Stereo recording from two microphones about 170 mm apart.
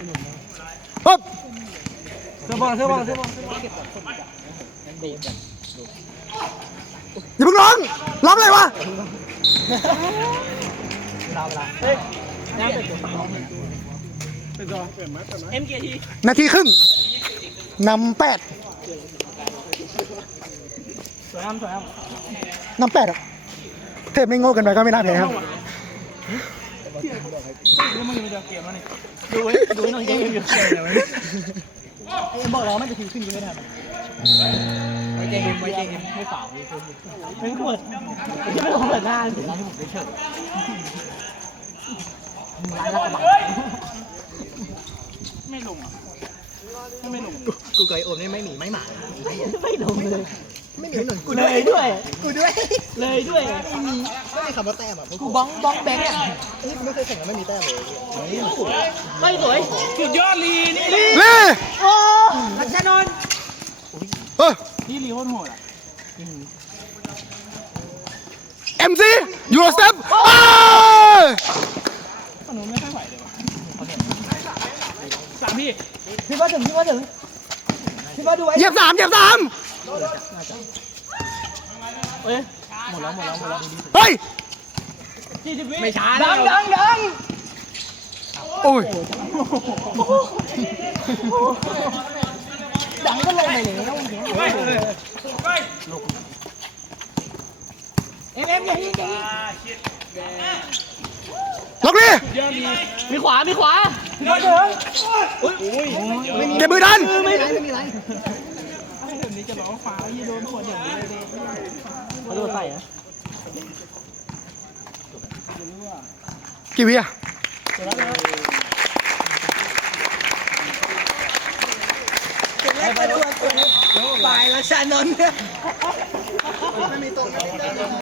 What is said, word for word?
ปุ๊บเสื้อบอลเสื้อบอลเสื้อบอลอย่าเพิ่งร้องร้องเลยวะนาทีครึ่งนำแปดสวยงามสวยงามนำแปดอ่ะเทพไม่โง่กันไปก็ไม่น่าแพ้ครับดูดูน้องเจ๊อยู่เฉยเลยบอกเราไม่จะทีขึ้นยังไม่ทันไม่เจ๊ไม่เจ๊ไม่เปล่าไม่เปิดไม่ลองเปิดหน้าถึงร้านที่ผมไปเฉยร้านรักกระบะไม่ลงอ่ะไม่ลงกูไก่โอมนี่ไม่หนีไม่หมาไม่ลงเลยไม่หนีหนุนกูเลยด้วยกูด้วยเลยด้วยไม่มีไม่มีคำว่าแต้มอ่ะกูบ้องบ้องแบงค์อ่ะนี่กูไม่เคยแข่งกันไม่มีแต้มเลยไม่สวยสุดยอดลีนี่ลีโอ้รัชนนท์เออนี่ลีโคตรโหดอ่ะเอ็มซียูโรสเต็ปขนมไม่ค่อยไหวเลยวะสามพี่พี่ว่าถึงพี่ว่าถึงพี่ว่าดูไว้เหยียบสามเหยียบสามเอ้ยหมดแล้วหมดแล้วหมดแล้วเฮ้ยไม่ช้าดังดังดังโอ้ยดังก็ลงไปแล้วเอ็มเอ็มอย่างนี้ล็อกดิมีขวามีขวาเดี๋ยวเดี๋ยวเก็บมือดันไม่ได้ไม่มีไรแบบนี้จะบอกว่าฟ้ายี่โดนขวดอย่างนี้เลยเขาโดนใส่อะกี่วิอะแรกไปด้วยไปแล้วชานนท์ไม่มีตรง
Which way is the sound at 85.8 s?
50° right (ahead or behind).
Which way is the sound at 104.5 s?
30° right (ahead or behind).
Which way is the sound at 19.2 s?
55° left (ahead or behind).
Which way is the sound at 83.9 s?
10° left (ahead or behind).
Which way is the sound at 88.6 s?
10° left (ahead or behind).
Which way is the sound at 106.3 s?
55° left (ahead or behind).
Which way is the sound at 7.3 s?
15° left (ahead or behind).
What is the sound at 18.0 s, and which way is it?
Speech, 25° left (ahead or behind).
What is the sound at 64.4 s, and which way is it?
Speech, centre (ahead or behind).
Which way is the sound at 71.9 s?
75° right (ahead or behind).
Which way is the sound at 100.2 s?
55° left (ahead or behind).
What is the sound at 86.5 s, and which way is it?
Speech, 5° right (ahead or behind).